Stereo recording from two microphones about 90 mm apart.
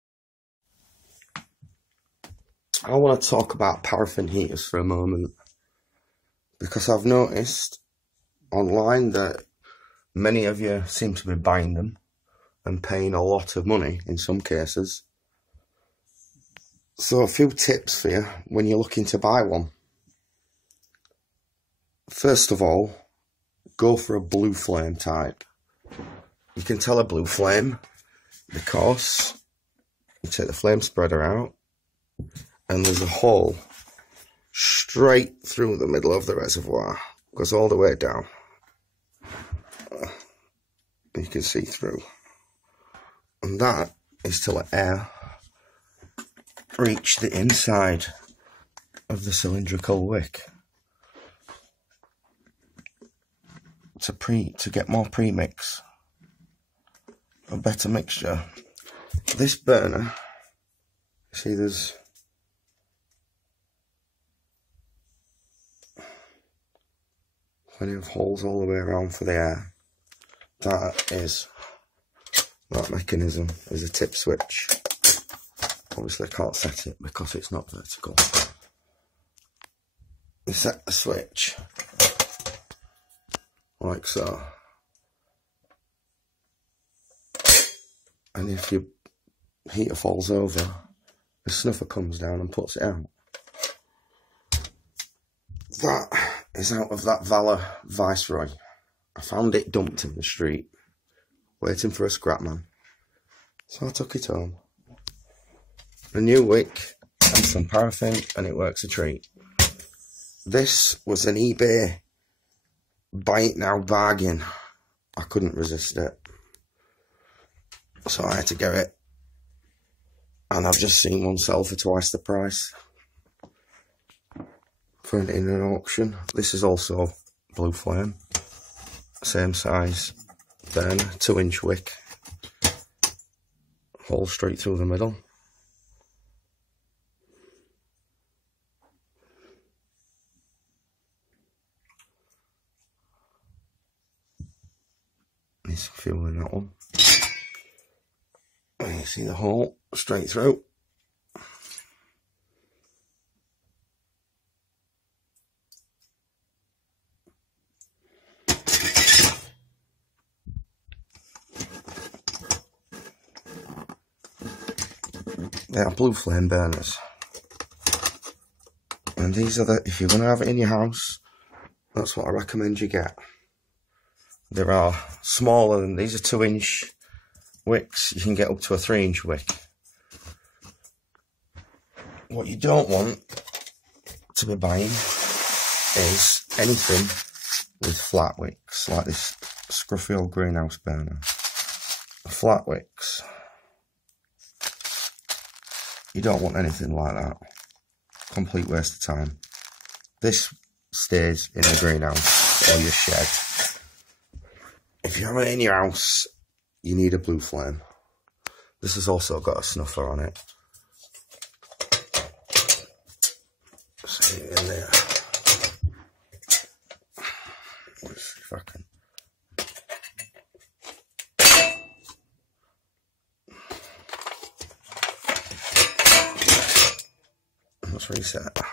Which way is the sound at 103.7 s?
50° left (ahead or behind).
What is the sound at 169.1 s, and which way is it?
Speech, 10° left (ahead or behind).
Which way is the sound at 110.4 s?
50° left (ahead or behind).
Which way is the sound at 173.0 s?
10° left (ahead or behind).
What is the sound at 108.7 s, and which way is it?
Speech, 50° left (ahead or behind).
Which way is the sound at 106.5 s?
40° left (ahead or behind).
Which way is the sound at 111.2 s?
45° left (ahead or behind).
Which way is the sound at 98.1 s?
55° left (ahead or behind).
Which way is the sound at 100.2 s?
25° left (ahead or behind).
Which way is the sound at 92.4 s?
70° left (ahead or behind).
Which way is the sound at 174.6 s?
25° left (ahead or behind).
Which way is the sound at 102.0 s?
15° left (ahead or behind).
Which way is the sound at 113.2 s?
50° left (ahead or behind).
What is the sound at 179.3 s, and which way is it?
Speech, 15° left (ahead or behind).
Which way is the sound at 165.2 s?
25° left (ahead or behind).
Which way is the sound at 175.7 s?
Centre (ahead or behind).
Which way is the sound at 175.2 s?
45° left (ahead or behind).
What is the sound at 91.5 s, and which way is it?
Speech, 50° left (ahead or behind).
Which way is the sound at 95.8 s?
45° left (ahead or behind).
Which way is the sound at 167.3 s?
45° left (ahead or behind).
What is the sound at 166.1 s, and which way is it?
Speech, 25° left (ahead or behind).